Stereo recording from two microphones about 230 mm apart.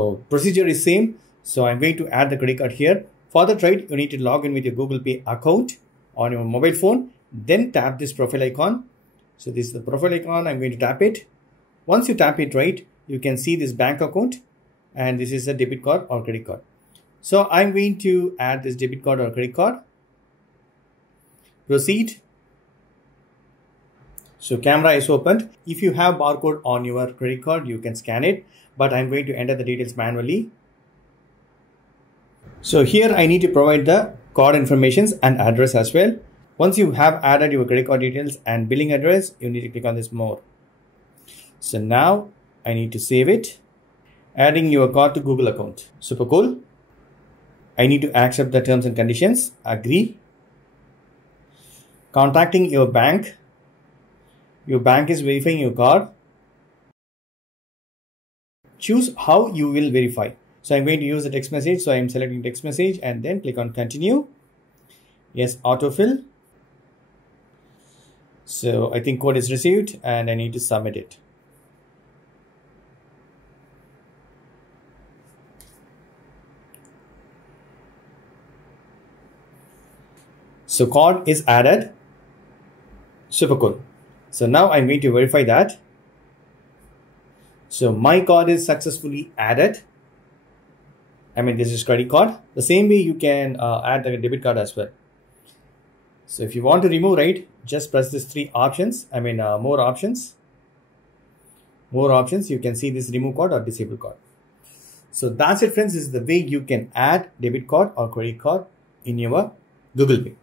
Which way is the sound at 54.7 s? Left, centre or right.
Left.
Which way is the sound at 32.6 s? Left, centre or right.
Left.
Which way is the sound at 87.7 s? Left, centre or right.
Left.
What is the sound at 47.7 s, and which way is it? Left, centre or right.
Speech, left.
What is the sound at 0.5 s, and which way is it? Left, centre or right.
Speech, left.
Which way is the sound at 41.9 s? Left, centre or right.
Left.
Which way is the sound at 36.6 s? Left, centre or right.
Left.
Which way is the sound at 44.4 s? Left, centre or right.
Left.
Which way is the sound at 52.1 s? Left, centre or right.
Left.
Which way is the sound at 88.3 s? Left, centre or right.
Left.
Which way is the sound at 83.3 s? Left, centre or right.
Left.